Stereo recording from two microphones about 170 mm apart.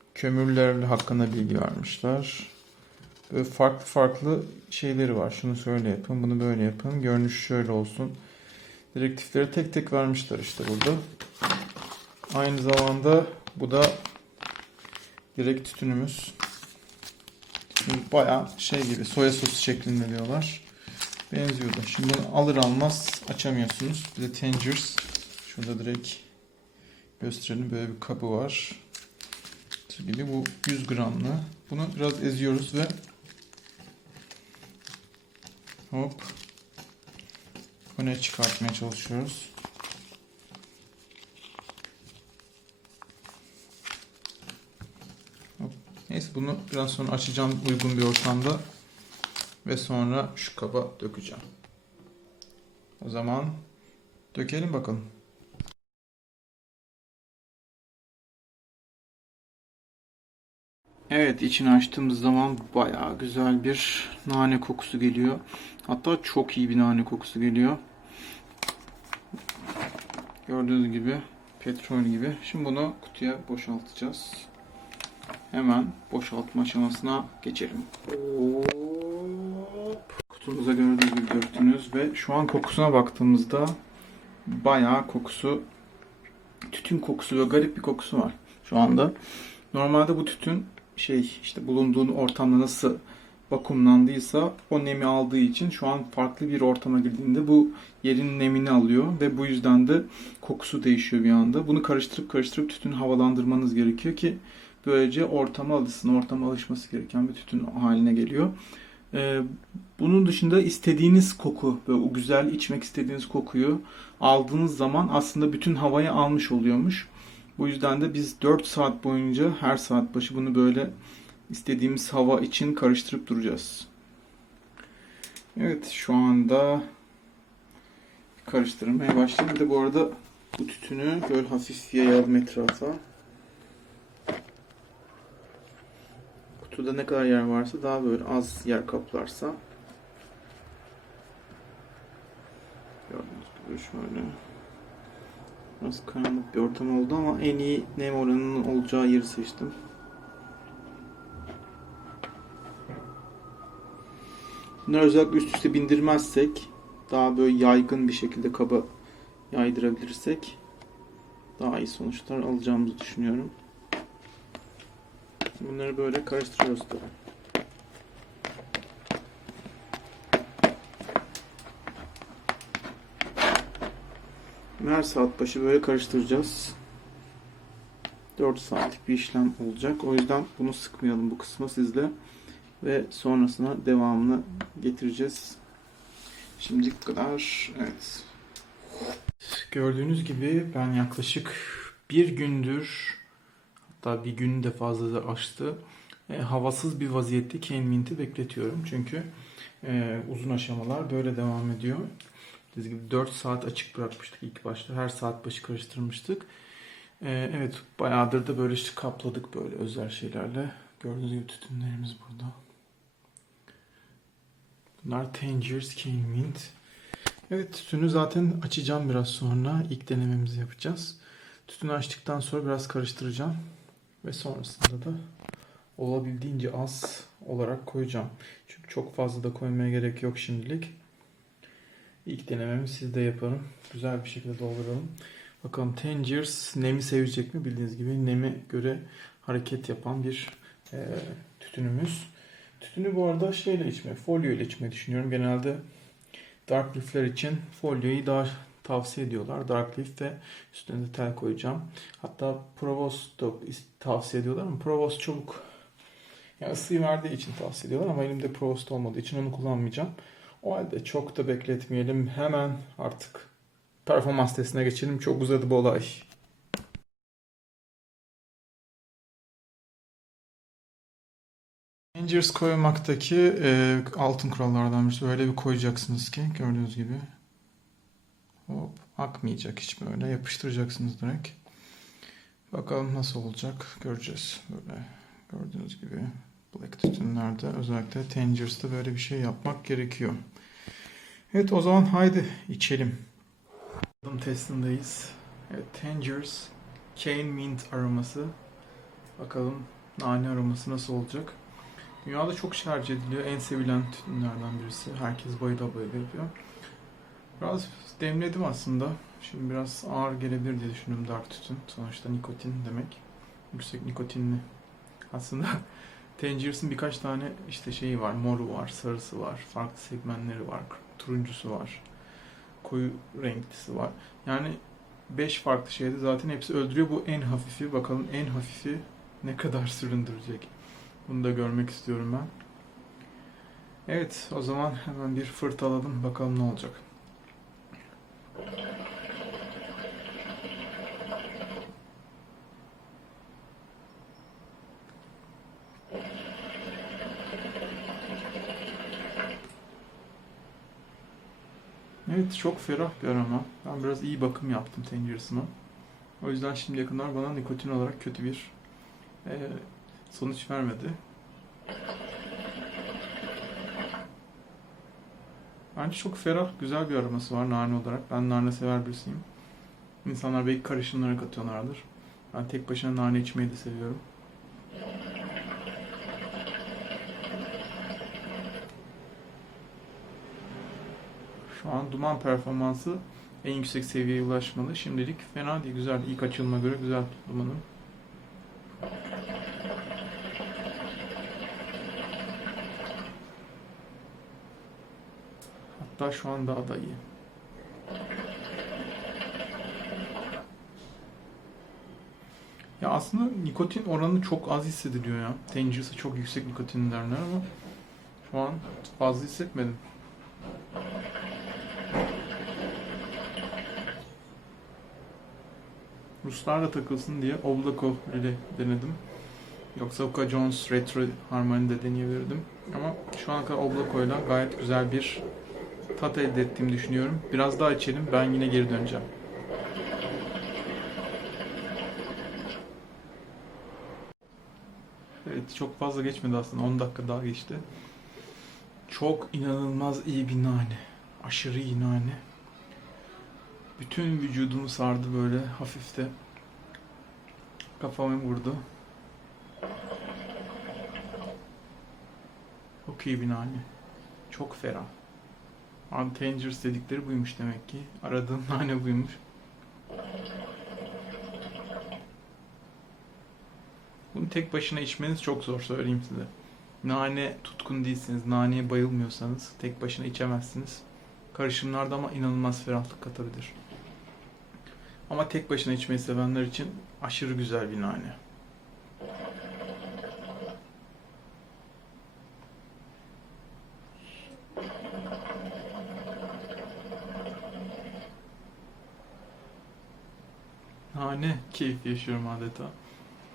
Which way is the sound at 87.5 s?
15° right (ahead or behind).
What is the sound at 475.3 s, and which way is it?
Speech, centre (ahead or behind).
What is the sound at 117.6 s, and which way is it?
Speech, 15° right (ahead or behind).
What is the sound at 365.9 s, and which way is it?
Speech, centre (ahead or behind).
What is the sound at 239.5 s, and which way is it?
Speech, centre (ahead or behind).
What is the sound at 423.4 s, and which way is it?
Speech, centre (ahead or behind).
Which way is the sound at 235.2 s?
Centre (ahead or behind).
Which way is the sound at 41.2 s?
40° left (ahead or behind).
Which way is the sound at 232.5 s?
Centre (ahead or behind).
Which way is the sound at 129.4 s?
Centre (ahead or behind).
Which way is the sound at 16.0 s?
Centre (ahead or behind).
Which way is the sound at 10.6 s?
Centre (ahead or behind).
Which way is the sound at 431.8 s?
Centre (ahead or behind).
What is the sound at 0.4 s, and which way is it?
Speech, 20° right (ahead or behind).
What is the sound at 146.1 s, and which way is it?
Speech, centre (ahead or behind).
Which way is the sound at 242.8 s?
20° right (ahead or behind).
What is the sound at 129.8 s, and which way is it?
Speech, 20° right (ahead or behind).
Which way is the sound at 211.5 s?
Centre (ahead or behind).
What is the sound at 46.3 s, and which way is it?
Speech, 15° right (ahead or behind).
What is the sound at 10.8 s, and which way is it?
Speech, 20° right (ahead or behind).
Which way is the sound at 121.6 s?
20° right (ahead or behind).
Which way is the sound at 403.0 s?
Centre (ahead or behind).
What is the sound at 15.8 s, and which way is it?
Speech, 20° right (ahead or behind).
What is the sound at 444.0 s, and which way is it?
Speech, centre (ahead or behind).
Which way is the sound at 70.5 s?
15° right (ahead or behind).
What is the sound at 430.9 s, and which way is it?
Train, centre (ahead or behind).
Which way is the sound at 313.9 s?
Centre (ahead or behind).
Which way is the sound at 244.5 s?
Centre (ahead or behind).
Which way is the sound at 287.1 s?
Centre (ahead or behind).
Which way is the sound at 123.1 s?
20° right (ahead or behind).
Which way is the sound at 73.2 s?
20° right (ahead or behind).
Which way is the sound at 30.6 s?
Centre (ahead or behind).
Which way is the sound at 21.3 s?
15° right (ahead or behind).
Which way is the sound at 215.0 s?
Centre (ahead or behind).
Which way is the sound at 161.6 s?
Centre (ahead or behind).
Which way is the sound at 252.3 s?
20° right (ahead or behind).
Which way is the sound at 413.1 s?
Centre (ahead or behind).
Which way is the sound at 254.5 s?
Centre (ahead or behind).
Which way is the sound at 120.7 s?
Centre (ahead or behind).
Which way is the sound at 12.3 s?
15° right (ahead or behind).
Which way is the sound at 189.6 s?
Centre (ahead or behind).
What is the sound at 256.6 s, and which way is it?
Speech, centre (ahead or behind).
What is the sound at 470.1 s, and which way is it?
Speech, centre (ahead or behind).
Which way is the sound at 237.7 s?
20° right (ahead or behind).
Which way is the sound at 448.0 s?
Centre (ahead or behind).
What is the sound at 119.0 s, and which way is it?
Speech, 15° right (ahead or behind).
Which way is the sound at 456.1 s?
5° right (ahead or behind).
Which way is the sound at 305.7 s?
Centre (ahead or behind).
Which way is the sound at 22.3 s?
5° right (ahead or behind).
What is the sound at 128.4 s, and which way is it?
Speech, 20° right (ahead or behind).